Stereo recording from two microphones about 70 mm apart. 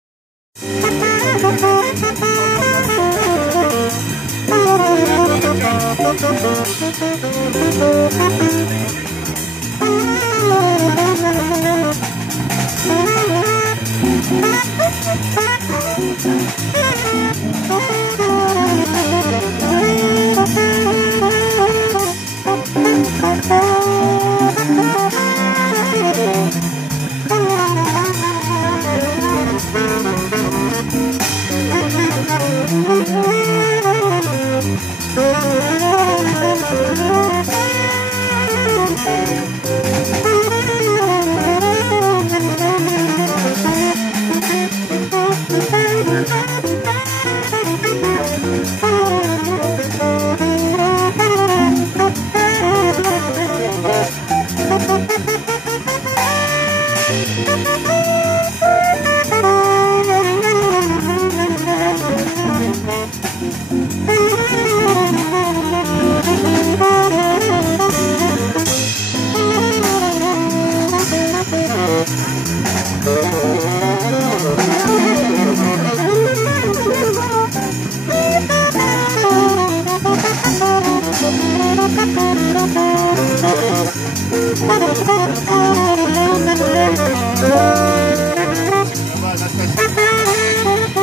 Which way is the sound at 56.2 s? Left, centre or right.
Left.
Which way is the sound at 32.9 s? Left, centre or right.
Left.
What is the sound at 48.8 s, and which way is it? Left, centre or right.
Music, left.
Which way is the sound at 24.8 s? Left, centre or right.
Left.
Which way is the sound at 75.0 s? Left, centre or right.
Left.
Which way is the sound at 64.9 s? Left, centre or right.
Left.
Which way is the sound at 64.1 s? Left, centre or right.
Left.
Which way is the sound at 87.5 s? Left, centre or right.
Centre.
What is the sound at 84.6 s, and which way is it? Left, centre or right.
Music, left.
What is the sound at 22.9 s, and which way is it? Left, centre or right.
Music, left.